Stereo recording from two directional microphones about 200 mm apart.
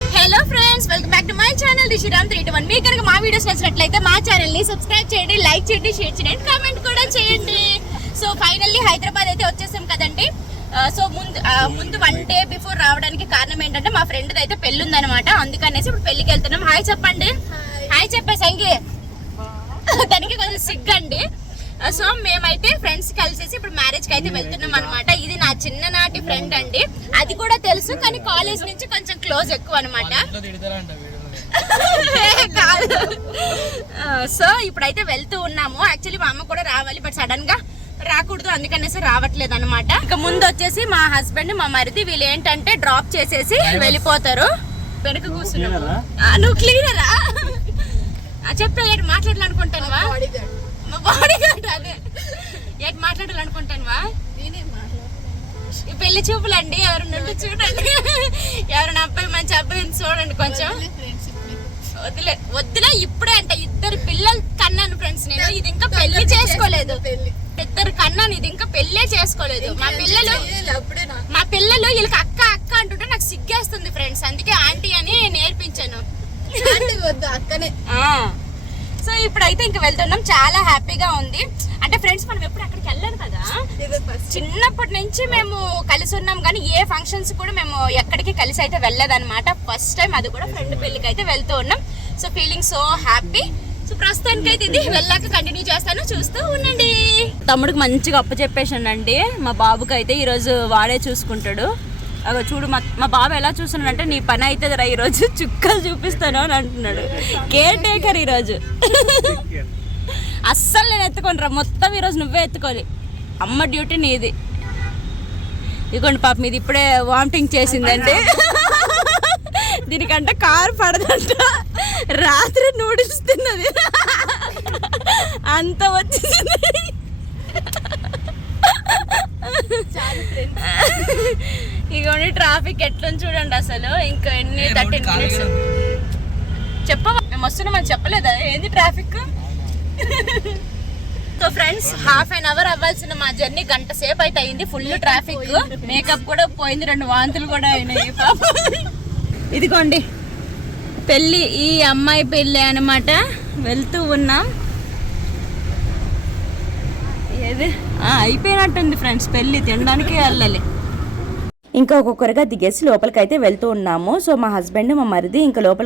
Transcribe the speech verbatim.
Hello friends, welcome back to my channel Rishiram three two one. మీకు కనుక మా videos నచ్చినట్లయితే మా ఛానల్ని సబ్స్క్రైబ్ చేయండి, లైక్ చేయండి, షేర్ చేయండి, కామెంట్ కూడా చేయండి. సో ఫైనల్లీ హైదరాబాద్ అయితే వచ్చేసాం కదండి. సో ముందు ముందు వన్ డే బిఫోర్ రావడానికి కారణం ఏంటంటే మా ఫ్రెండ్ అయితే పెళ్లి ఉందనమాట. అందుకనేసి ఇప్పుడు పెళ్లికి వెళ్తున్నాం. హాయ్ చెప్పండి. హాయ్ చెప్పే సంగి దానికి కొంచెం సిగ్గండి. సో మేమైతే ఫ్రెండ్స్ కలిసేసి ఇప్పుడు మ్యారేజ్ కి అయితే వెళ్తున్నాం అనమాట. ఇది నా చిన్ననాటి ఫ్రెండ్ అండి, అది కూడా తెలుసు, కానీ కాలేజ్ నుంచి కొంచెం క్లోజ్ ఎక్కువ అనమాట. సో ఇప్పుడైతే వెళ్తూ ఉన్నాము. యాక్చువల్లీ మా అమ్మ కూడా రావాలి, బట్ సడన్ గా రాకూడదు అందుకనేసి రావట్లేదు అనమాట. ఇక ముందు వచ్చేసి మా హస్బెండ్ మా మరిది వీళ్ళు ఏంటంటే డ్రాప్ చేసేసి వెళ్ళిపోతారు. వెనక కూర్చున్నాము. నువ్వు క్లీనరా చెప్తా, ఏంటి మాట్లాడాలనుకుంటానువా? మా బాడీ గార్డ్ అదే ఏంటి మాట్లాడాలనుకుంటానువా? పెళ్లి చూపులండి, ఎవరు నుండి చూడండి, ఎవరైనా అబ్బాయి మంచి అబ్బాయిని చూడండి. కొంచెం వద్దులే వద్దులే ఇప్పుడే అంటే ఇద్దరు పిల్లలు కన్నాను ఫ్రెండ్స్ నేను. ఇది ఇంకా పెళ్లి చేసుకోలేదు, ఇద్దరు కన్నాను, ఇది ఇంకా పెళ్లే చేసుకోలేదు. మా పిల్లలు మా పిల్లలు వీళ్ళకి అక్క అక్క అంటుంటే నాకు సిగ్గేస్తుంది ఫ్రెండ్స్, అందుకే ఆంటీ అని నేర్పించాను. సో ఇప్పుడైతే ఇంకా వెళ్తున్నాం, చాలా హ్యాపీగా ఉంది. అంటే ఫ్రెండ్స్ మనం ఎప్పుడు అక్కడికి వెళ్ళాను కదా, చిన్నప్పటి నుంచి మేము కలిసి ఉన్నాం, కానీ ఏ ఫంక్షన్స్ కూడా మేము ఎక్కడికి కలిసి అయితే వెళ్ళలేదన్నమాట. ఫస్ట్ టైం అది కూడా ఫ్రెండ్ పెళ్లికి అయితే వెళ్తూ ఉన్నాం. So feeling so happy. So ప్రస్తుతానికి అయితే ఇది వెళ్ళాక కంటిన్యూ చేస్తాను, చూస్తూ ఉండండి. తమ్ముడికి మంచిగా అప్పు చెప్పేసానండి. మా బాబుకి అయితే ఈరోజు వాడే చూసుకుంటాడు. అగో చూడు మా మా బాబు ఎలా చూస్తున్నాడంటే, నీ పని అవుతుంది రా ఈరోజు, చుక్కలు చూపిస్తాను అని అంటున్నాడు. కేర్ టేకర్ ఈరోజు. అస్సలు నేను ఎత్తుకోను రా, మొత్తం ఈరోజు నువ్వే ఎత్తుకోవాలి, అమ్మ డ్యూటీ నీది. ఇదిగోండి పాప మీది ఇప్పుడే వామిటింగ్ చేసిందండి. దీనికంటే కారు పడదంట, రాత్రి నూడిల్స్ తిన్నది అంత వచ్చేసింది. ఇగోండి ట్రాఫిక్ ఎట్లా చూడండి అసలు. ఇంకా ఎన్ని థర్టీన్ మినిట్స్ చెప్ప మేము వస్తున్నామని చెప్పలేదా? ఏంది traffic. So friends half an hour అవ్వాల్సిన మా జర్నీ గంట సేపు అయితే అయింది. ఫుల్ ట్రాఫిక్, మేకప్ కూడా పోయింది, రెండు వాంతులు కూడా అయినాయి. ఇదిగోండి పెళ్ళి, ఈ అమ్మాయి పెళ్ళి అనమాట. వెళ్తూ ఉన్నాం. ఏది అయిపోయినట్టుంది ఫ్రెండ్స్ పెళ్ళి, తినడానికి వెళ్ళాలి. ఇంకా ఒక్కొక్కరిగా దిగేసి లోపలికి అయితే వెళ్తూ ఉన్నాము. సో మా హస్బెండ్ మా మరిది ఇంకా లోపల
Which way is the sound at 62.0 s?
5° right (ahead or behind).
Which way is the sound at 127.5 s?
25° left (ahead or behind).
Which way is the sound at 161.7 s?
15° right (ahead or behind).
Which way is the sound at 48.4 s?
10° right (ahead or behind).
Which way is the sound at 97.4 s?
25° left (ahead or behind).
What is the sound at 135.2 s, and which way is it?
Speech, 10° left (ahead or behind).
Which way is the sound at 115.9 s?
20° left (ahead or behind).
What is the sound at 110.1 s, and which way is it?
Speech, 25° left (ahead or behind).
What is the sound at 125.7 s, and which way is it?
Speech, 25° left (ahead or behind).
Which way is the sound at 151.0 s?
Centre (ahead or behind).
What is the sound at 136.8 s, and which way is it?
Speech, centre (ahead or behind).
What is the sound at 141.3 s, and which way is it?
Speech, 10° left (ahead or behind).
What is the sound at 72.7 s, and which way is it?
A woman's voice, centre (ahead or behind).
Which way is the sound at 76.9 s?
15° left (ahead or behind).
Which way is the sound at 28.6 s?
5° left (ahead or behind).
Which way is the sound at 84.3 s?
5° right (ahead or behind).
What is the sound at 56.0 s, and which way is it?
A woman's voice, 5° right (ahead or behind).